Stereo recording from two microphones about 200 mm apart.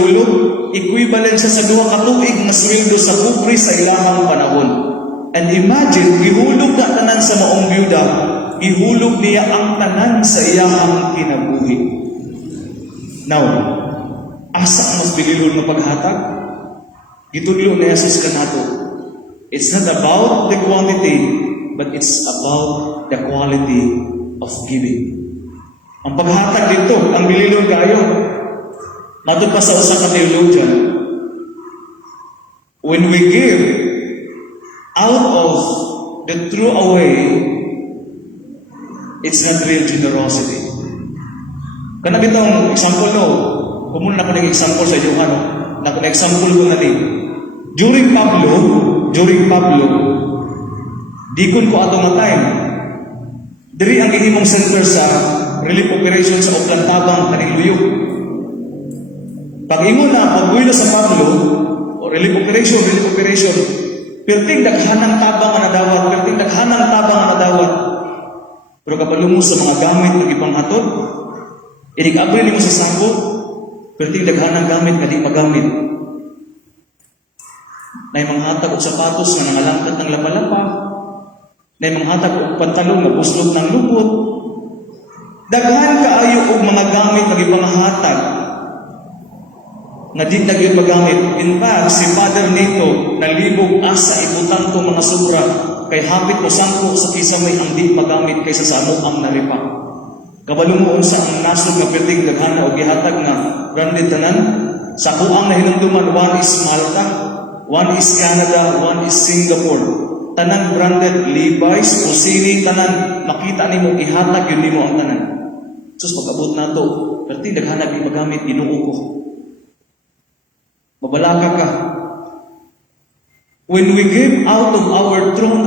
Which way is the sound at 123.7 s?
40° left (ahead or behind).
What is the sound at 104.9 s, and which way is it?
A man's voice, 40° left (ahead or behind).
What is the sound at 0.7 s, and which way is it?
A man's voice, 40° left (ahead or behind).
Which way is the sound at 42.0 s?
40° left (ahead or behind).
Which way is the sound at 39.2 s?
40° left (ahead or behind).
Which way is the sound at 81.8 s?
40° left (ahead or behind).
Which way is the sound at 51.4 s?
40° left (ahead or behind).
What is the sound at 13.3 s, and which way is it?
A man's voice, 40° left (ahead or behind).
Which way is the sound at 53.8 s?
40° left (ahead or behind).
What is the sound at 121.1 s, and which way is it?
A man's voice, 40° left (ahead or behind).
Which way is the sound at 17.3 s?
40° left (ahead or behind).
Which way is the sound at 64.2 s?
40° left (ahead or behind).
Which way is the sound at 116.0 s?
40° left (ahead or behind).